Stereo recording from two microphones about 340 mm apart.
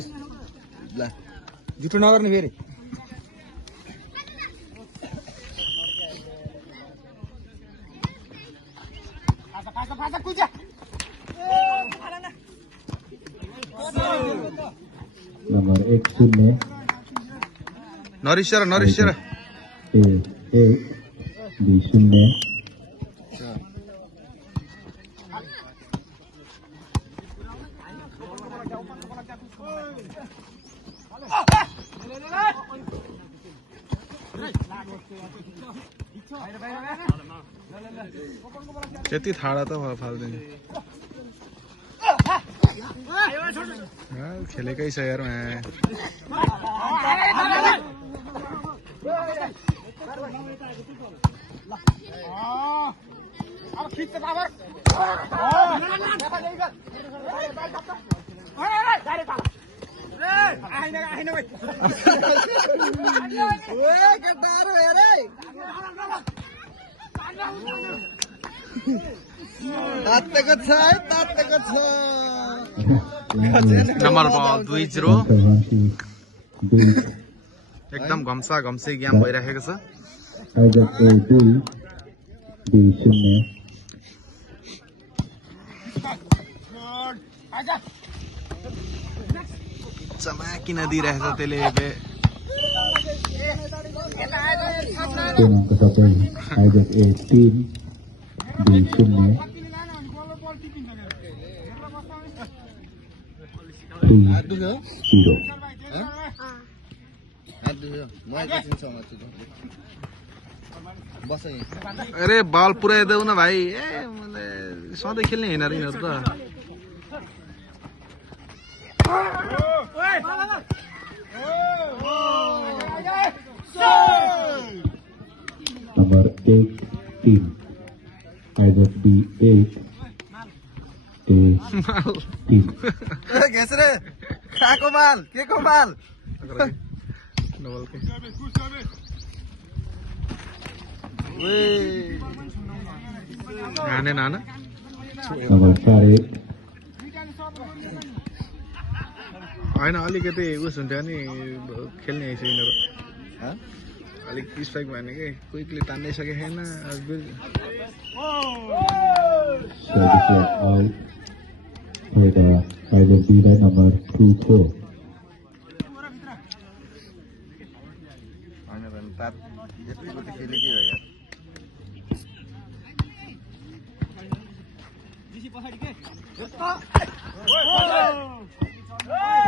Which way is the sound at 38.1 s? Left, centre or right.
Centre.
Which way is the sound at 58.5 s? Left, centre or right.
Centre.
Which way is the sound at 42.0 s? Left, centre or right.
Centre.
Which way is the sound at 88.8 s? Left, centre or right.
Centre.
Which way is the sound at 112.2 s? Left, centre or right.
Centre.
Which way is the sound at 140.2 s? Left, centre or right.
Centre.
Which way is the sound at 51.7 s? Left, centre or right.
Centre.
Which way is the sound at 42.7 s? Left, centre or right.
Centre.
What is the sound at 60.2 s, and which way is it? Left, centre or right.
Speech, centre.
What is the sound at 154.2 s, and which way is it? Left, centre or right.
Speech, centre.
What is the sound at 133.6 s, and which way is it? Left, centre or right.
Speech, centre.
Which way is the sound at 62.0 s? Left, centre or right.
Left.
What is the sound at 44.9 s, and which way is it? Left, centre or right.
Speech, centre.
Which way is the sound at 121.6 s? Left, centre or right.
Centre.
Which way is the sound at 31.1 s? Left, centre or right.
Centre.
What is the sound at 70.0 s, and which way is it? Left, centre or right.
A man's voice, left.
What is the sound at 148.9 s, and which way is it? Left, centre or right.
Speech, centre.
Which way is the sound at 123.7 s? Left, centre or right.
Centre.